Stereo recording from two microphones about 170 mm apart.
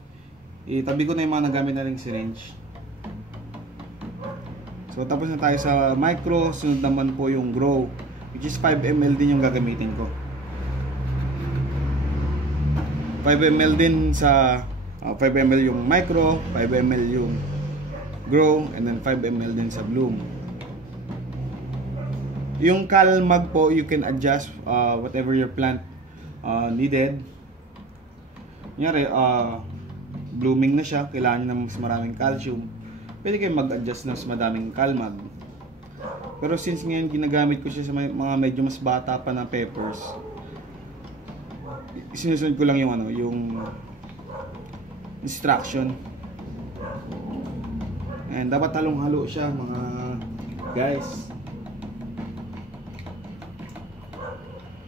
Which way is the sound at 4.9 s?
50° right (ahead or behind).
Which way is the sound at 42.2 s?
50° right (ahead or behind).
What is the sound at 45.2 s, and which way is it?
Speech, 50° right (ahead or behind).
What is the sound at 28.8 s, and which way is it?
Speech, 45° right (ahead or behind).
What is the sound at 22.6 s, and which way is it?
Speech, 50° right (ahead or behind).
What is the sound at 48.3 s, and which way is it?
Speech, 50° right (ahead or behind).